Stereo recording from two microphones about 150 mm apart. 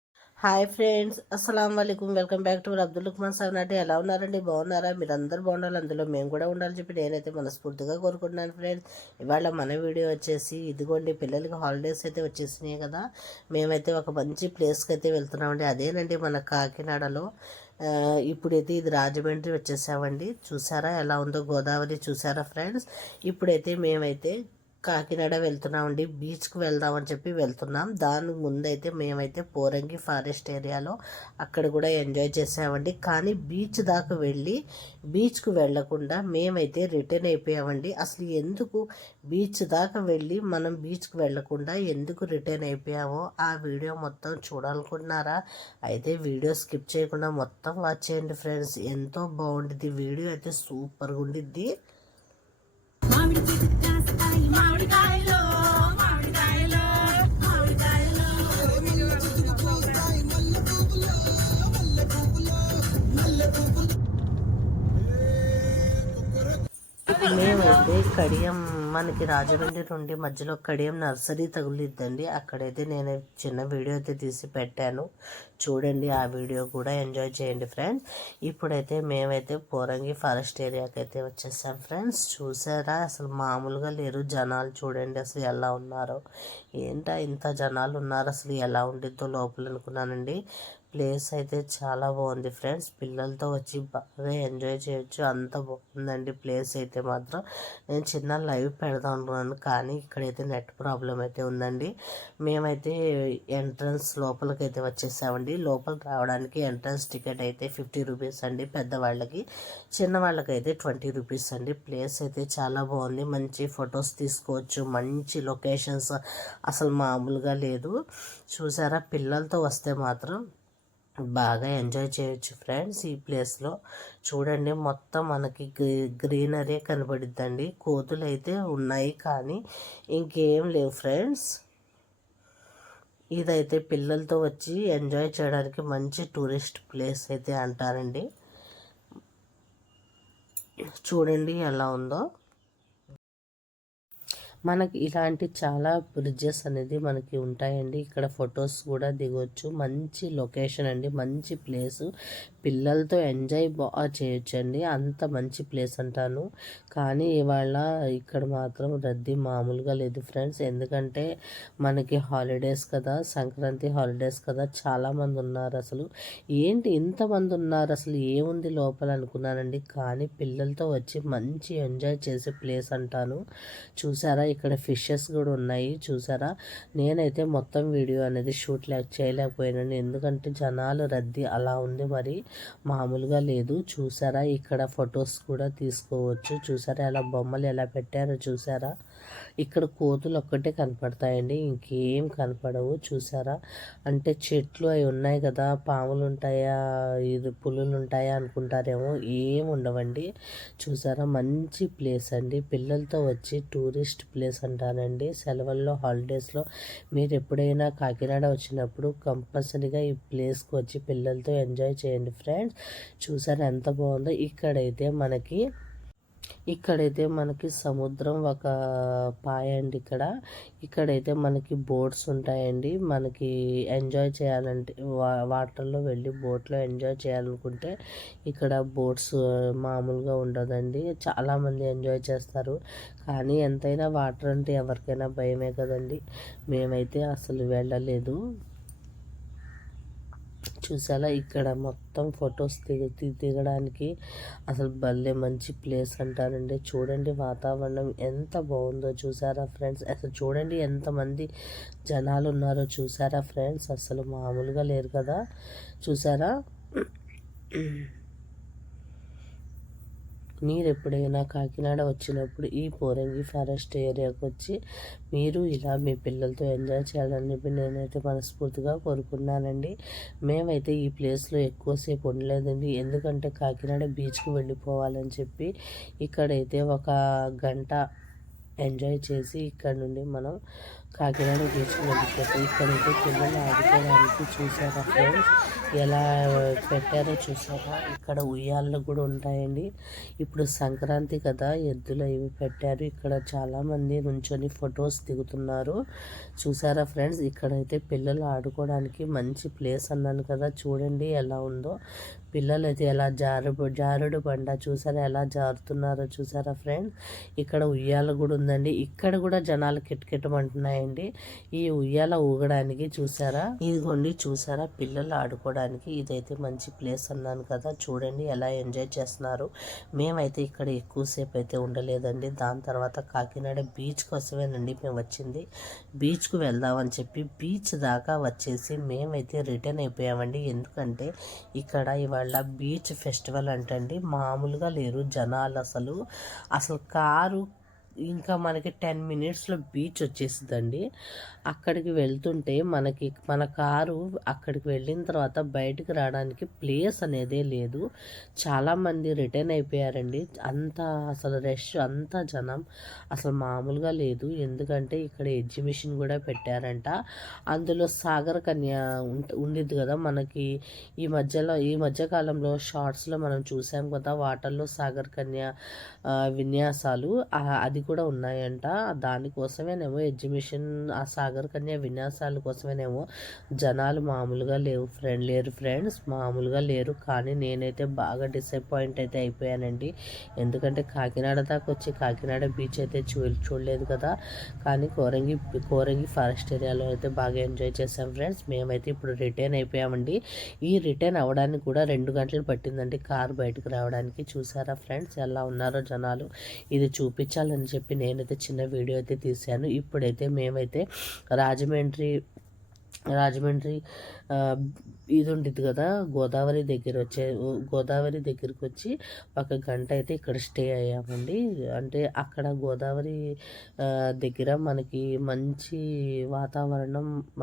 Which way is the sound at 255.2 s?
10° left (ahead or behind).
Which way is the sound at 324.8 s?
10° left (ahead or behind).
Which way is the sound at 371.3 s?
5° left (ahead or behind).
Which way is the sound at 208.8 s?
10° left (ahead or behind).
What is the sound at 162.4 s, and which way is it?
Speech, 10° left (ahead or behind).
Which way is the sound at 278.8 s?
10° left (ahead or behind).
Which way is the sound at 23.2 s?
15° left (ahead or behind).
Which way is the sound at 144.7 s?
10° left (ahead or behind).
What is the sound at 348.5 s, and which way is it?
Speech, 5° left (ahead or behind).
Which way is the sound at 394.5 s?
5° left (ahead or behind).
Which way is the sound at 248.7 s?
20° left (ahead or behind).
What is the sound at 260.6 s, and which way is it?
Speech, 10° left (ahead or behind).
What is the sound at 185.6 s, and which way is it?
Speech, 10° left (ahead or behind).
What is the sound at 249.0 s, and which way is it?
Speech, 10° left (ahead or behind).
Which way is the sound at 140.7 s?
20° left (ahead or behind).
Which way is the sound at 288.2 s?
15° left (ahead or behind).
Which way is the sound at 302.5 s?
15° left (ahead or behind).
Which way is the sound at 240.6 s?
10° left (ahead or behind).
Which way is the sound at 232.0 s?
10° left (ahead or behind).